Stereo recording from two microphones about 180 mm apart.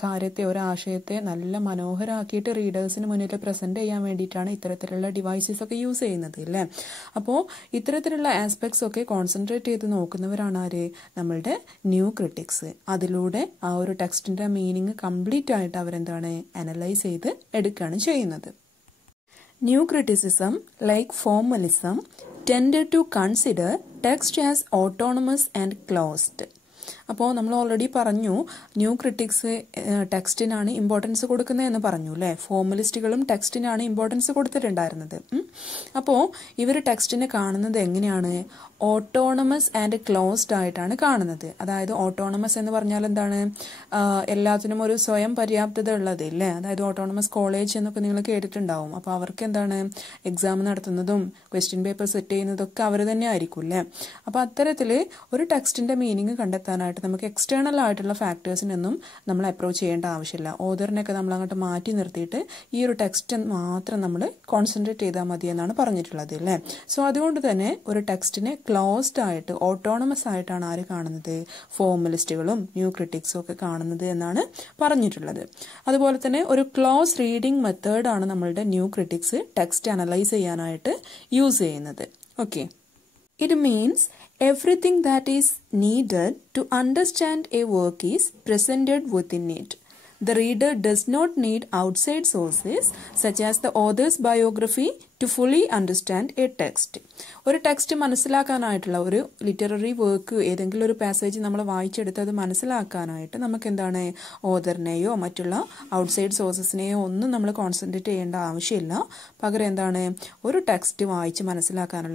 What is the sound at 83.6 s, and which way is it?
A woman's voice, 10° left (ahead or behind).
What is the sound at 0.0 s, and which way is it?
Speech, 25° right (ahead or behind).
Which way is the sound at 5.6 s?
5° left (ahead or behind).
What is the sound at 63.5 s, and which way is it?
Speech, 20° right (ahead or behind).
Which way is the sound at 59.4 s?
5° right (ahead or behind).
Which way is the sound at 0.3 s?
5° right (ahead or behind).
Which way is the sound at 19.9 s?
10° left (ahead or behind).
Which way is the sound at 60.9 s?
20° right (ahead or behind).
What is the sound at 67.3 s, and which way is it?
A woman's voice, centre (ahead or behind).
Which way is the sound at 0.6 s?
20° right (ahead or behind).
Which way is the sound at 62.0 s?
Centre (ahead or behind).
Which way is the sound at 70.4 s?
20° right (ahead or behind).